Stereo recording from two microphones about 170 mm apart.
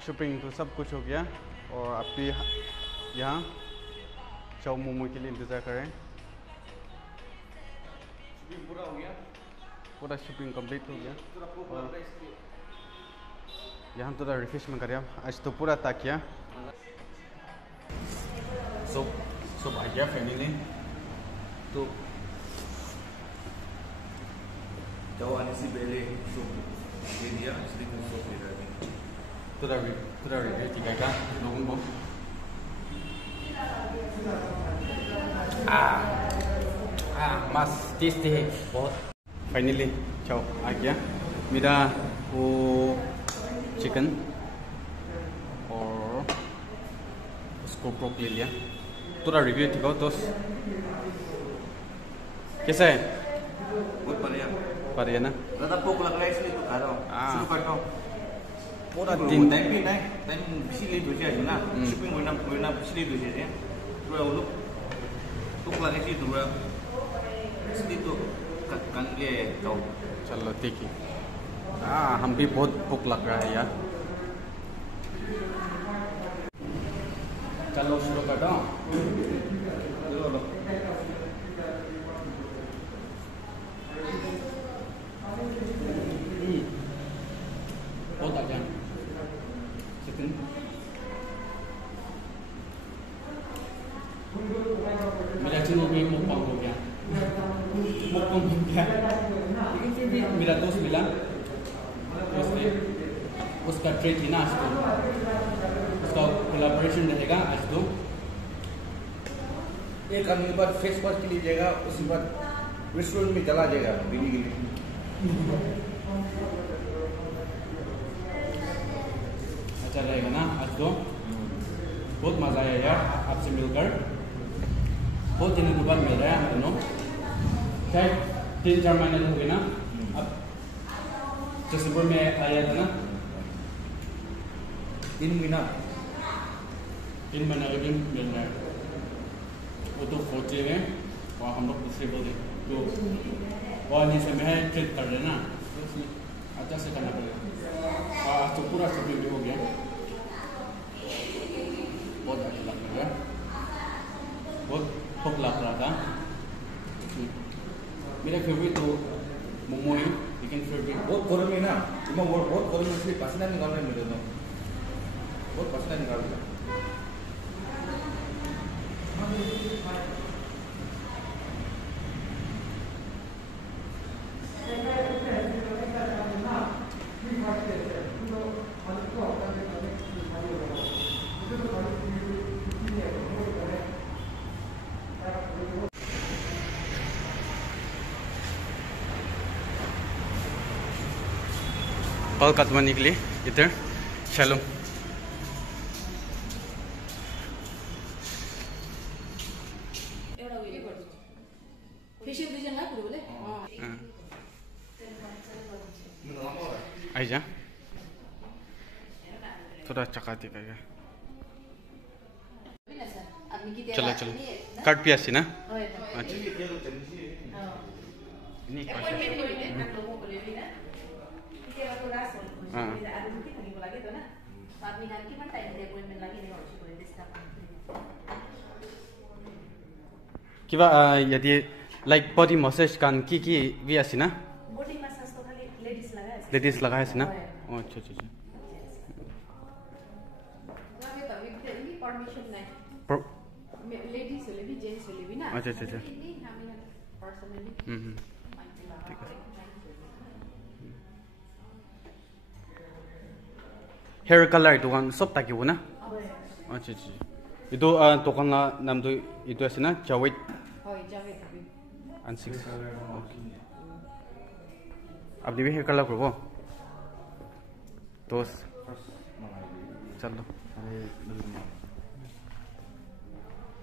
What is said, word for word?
Shopping तो सब कुछ हो गया और अभी यहाँ चाउ मोमो के लिए इंतज़ार करें। शॉपिंग पूरा हो गया, पूरा शॉपिंग कंप्लीट हो गया। यहाँ तो रिफ्रेशमेंट करें आज तो पूरा था क्या सो सो आ गया फैमिली तो चाउ आने से पहले सूप दे दिया, इसलिए सूप दे रहा है। थोड़ा थोड़ा रिव्यू दिखाएगा लोगों को। ah ah मस्त टेस्टी है बहुत। फाइनली चाउ आ गया मेरा वो चिकन और उसको ब्रोक ले लिया। थोड़ा रिव्यू दिखाओ तो कैसा है? बहुत बढ़िया बढ़िया ना, ज़्यादा भूख लग रहा है इसलिए तो खा रहा हूँ। शुरू करता हूँ पूरा दिन टाइम भी नहीं टाइम पिछले दूसरे आज ना शॉपिंग होना होना पिछले दूसरे हैं थोड़ा वो लोग भूख लगे थी थोड़ा इसलिए तो कर के जाओ। चलो ठीक है। हाँ हम भी बहुत भूख लग रहा है यार। चलो शुरू करता हूँ। बहुत अच्छा चिकन मेरा चैनल भी मुकम्मल हो गया मुकम्मल हो गया लेकिन फिर भी मेरा दोस्त मिला उसने उसका ट्रेड थी ना आज तो उसका कोलैबोरेशन रहेगा आज तो एक आदमी बाद फेस वॉश के लिए जाएगा, उसके बाद रेस्टोरेंट में चला जाएगा पीने के लिए। अच्छा रहेगा ना आज तो। बहुत मज़ा आया यार आपसे मिलकर, बहुत दिनों के बाद मिल रहा है हम दोनों। खैर तीन चार महीने हो गए ना, अब दिसंबर में आया था ना, तीन महीना तीन महीना के दिन मिल रहा है। वो तो खोचे हैं और हम लोग दूसरे को तो और नहीं से मैं ट्रीट कर रहे ना तो इसमें अच्छा से करना पड़ेगा। हाँ तो पूरा शॉपिंग भी हो गया, बहुत अच्छा लग रहा है, बहुत भूख लग रहा था। मेरा फेवरेट तो मोमो है लेकिन फिर भी बहुत गर्म है ना, बहुत गर्म है इसलिए पसीना निकाल रहे मेरे तो बहुत पसीना निकाल रहा है। बाल कटवाने के लिए इधर चलो। आइजा थोड़ा चका दिखाएगा। चलो चलो काट भी आसी ना। अच्छा किबा यदि लाइक बॉडी मसाज कान की की भी आसी ना। बॉडी मसाज तो खाली लेडीज लगाए लेडीज लगाए आसी ना। ओ अच्छा अच्छा अच्छा लागे त विथ परमिशन नै लेडीज होले भी जेंट्स होले भी ना। अच्छा अच्छा अच्छा हामी पर्सनली हम्म ठीक है। हेयर कलर दुकान सब ताकिबो ना। अच्छा अच्छा इदो दुकान ला नाम दो इदो आसी ना जावेद। होय जावेद and six. Okay. अब दिवे हेयर कलर करबो तो चलो।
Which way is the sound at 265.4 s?
15° left (ahead or behind).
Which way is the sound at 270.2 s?
20° left (ahead or behind).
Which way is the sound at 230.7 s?
30° left (ahead or behind).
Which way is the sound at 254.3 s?
25° left (ahead or behind).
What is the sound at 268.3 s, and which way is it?
A man's voice, 15° left (ahead or behind).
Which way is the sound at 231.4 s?
15° left (ahead or behind).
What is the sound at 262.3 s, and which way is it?
Speech, 25° left (ahead or behind).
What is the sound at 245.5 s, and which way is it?
Speech, 10° left (ahead or behind).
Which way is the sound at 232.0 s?
25° left (ahead or behind).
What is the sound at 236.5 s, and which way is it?
A man's voice, 15° left (ahead or behind).